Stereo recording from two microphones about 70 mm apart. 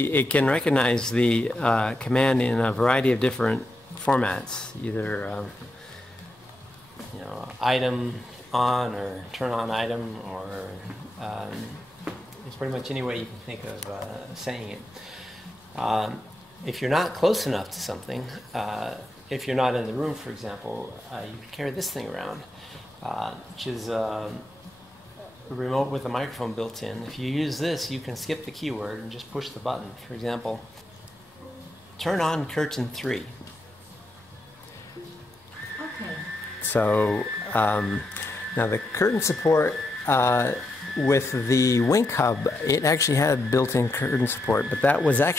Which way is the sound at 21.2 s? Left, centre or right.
Centre.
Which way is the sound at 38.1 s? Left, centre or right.
Left.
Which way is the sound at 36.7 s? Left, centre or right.
Left.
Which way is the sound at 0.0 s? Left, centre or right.
Left.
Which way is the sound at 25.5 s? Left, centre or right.
Centre.